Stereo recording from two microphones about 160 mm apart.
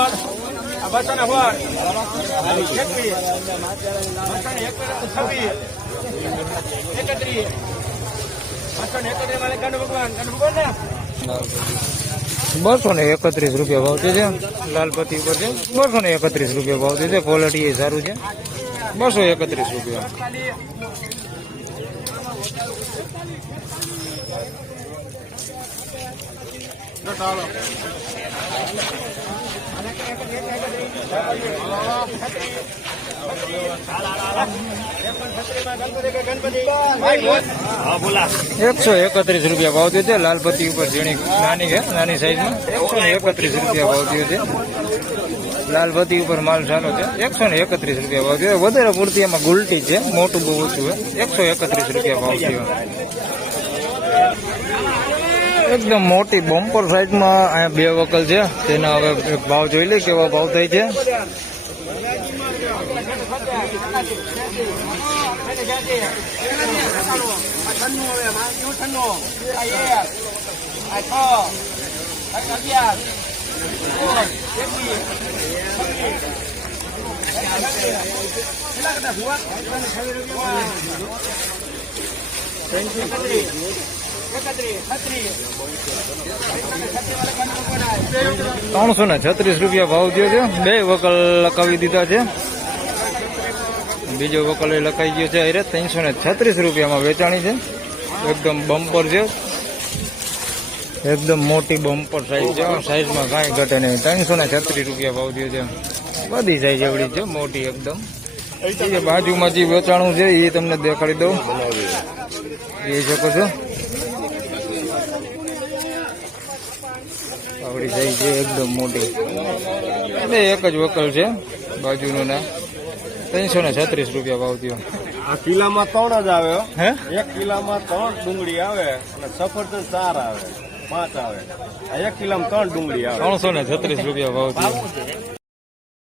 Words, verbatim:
બસો ને વાર એકવીસ બસો ને છવ્વીસ એકત્રીસ બસો ને એકત્રીસ મારે ગણ ભગવાન ગણ ભગવાન ને બસો ને એકત્રીસ રૂપિયા ભાવ છે લાલપતિ ઉપર છે બસો ને એકત્રીસ રૂપિયા ભાવ છે ક્વોલિટી એ સારું છે બસો એકત્રીસ રૂપિયા એકસો એકત્રીસ રૂપિયા ભાવ થયો છે લાલપતિ ઉપર ઝીણી નાની છે નાની સાઈઝમાં એકસો ને એકત્રીસ રૂપિયા ભાવ થયો છે લાલપતિ ઉપર માલ સારો છે એકસો ને એકત્રીસ રૂપિયા ભાવ થયો વધારે પૂરતી એમાં ગુલટી છે મોટું બહુ ઓછું છે એકસો એકત્રીસ રૂપિયા ભાવ થયો એકદમ મોટી બમ્પર સાઈઝમાં અહીંયા બે વકલ છે તેના હવે ભાવ જોઈ લે કેવા ભાવ થાય છે ત્રણસો ને છત્રીસ રૂપિયા ભાવ થયો છે બે વકલ લખાવી દીધા છે બીજો વકલ લખાઈ ગયો છે અરે ત્રણસો ને છત્રીસ રૂપિયામાં વેચાણી છે એકદમ બમ્પર છે એકદમ મોટી બમ્પર સાઈઝ છે સાઈઝમાં કાંઈ ઘટે નહીં ત્રણસો ને છત્રીસ રૂપિયા ભાવ થયો છે બધી સાઈઝ એવડી છે મોટી એકદમ એ બાજુમાં જે વેચાણું છે એ તમને દેખાડી દઉં જોઈ શકો છો આવડી સાઈઝ છે એકદમ મોટી બે એક જ વકલ છે બાજુનું ના ત્રણસો ને છત્રીસ રૂપિયા ભાવ થયો આ કિલ્લામાં ત્રણ જ આવે હે એક કિલ્લામાં ત્રણ ડુંગળી આવે અને સફરજન ચાર આવે પાંચ આવે એક કિલ્લામાં ત્રણ ડુંગળી આવે ત્રણસો ને છત્રીસ રૂપિયા ભાવ થયો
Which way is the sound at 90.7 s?
10° left (ahead or behind).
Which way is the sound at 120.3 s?
Centre (ahead or behind).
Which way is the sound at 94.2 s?
Centre (ahead or behind).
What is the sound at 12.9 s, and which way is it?
Speech, 20° left (ahead or behind).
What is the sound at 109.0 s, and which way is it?
A man's voice, 15° left (ahead or behind).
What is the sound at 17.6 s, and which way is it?
Speech, 15° left (ahead or behind).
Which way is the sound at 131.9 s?
Centre (ahead or behind).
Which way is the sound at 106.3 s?
15° left (ahead or behind).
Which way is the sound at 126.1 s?
5° right (ahead or behind).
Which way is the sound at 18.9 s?
5° left (ahead or behind).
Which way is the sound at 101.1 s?
20° left (ahead or behind).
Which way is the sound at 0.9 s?
Centre (ahead or behind).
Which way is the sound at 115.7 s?
55° right (ahead or behind).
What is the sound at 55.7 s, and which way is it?
Speech, 10° left (ahead or behind).